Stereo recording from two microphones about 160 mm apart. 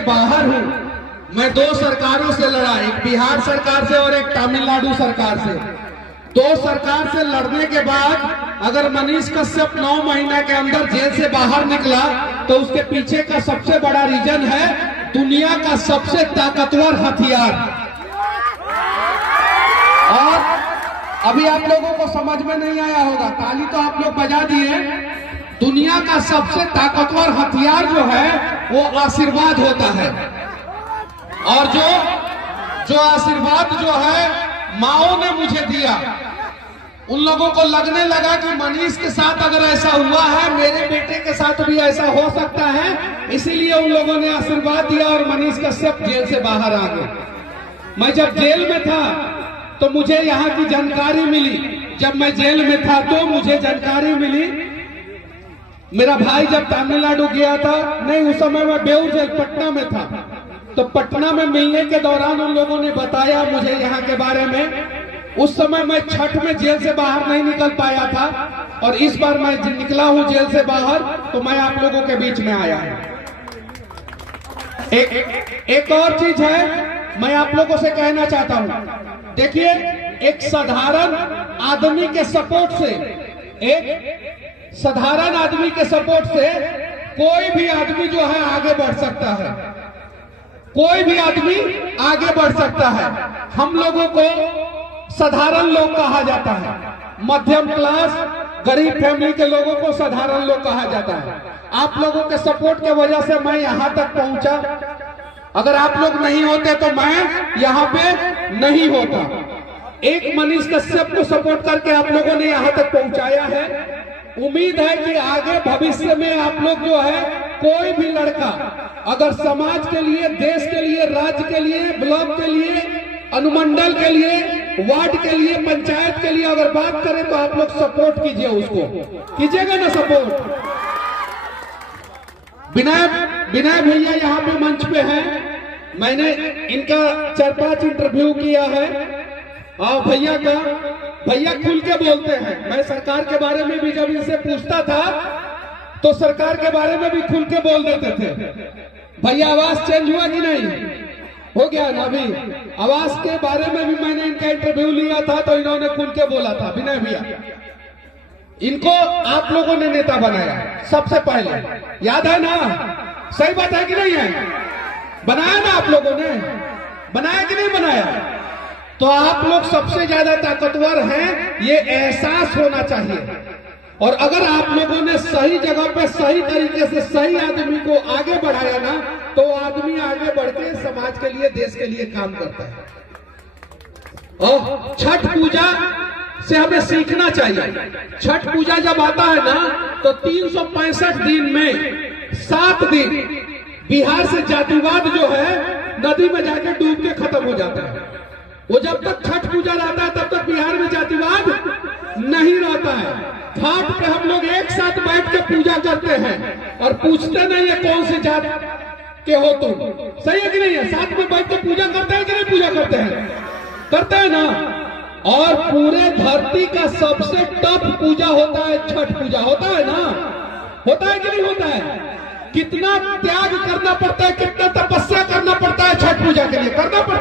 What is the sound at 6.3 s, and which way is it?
A man's voice, centre (ahead or behind).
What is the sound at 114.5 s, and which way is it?
A man's voice, 50° right (ahead or behind).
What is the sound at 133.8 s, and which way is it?
A man's voice, 45° right (ahead or behind).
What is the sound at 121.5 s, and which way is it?
A man's voice, 45° right (ahead or behind).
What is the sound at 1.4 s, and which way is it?
A man's voice, centre (ahead or behind).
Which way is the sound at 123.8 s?
50° right (ahead or behind).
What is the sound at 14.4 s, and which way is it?
A man's voice, centre (ahead or behind).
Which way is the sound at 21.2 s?
5° right (ahead or behind).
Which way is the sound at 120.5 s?
Centre (ahead or behind).